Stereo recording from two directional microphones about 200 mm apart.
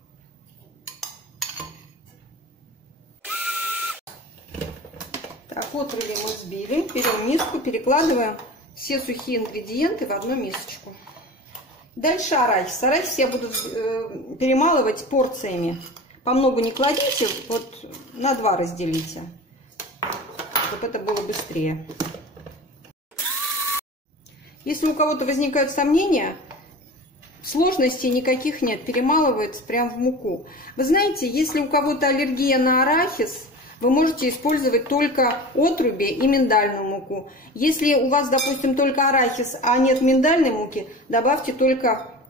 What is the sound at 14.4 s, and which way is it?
Speech, 35° left (ahead or behind).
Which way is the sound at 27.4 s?
45° left (ahead or behind).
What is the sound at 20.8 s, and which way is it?
Speech, 40° left (ahead or behind).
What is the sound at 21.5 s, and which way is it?
Speech, 40° left (ahead or behind).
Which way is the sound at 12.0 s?
35° left (ahead or behind).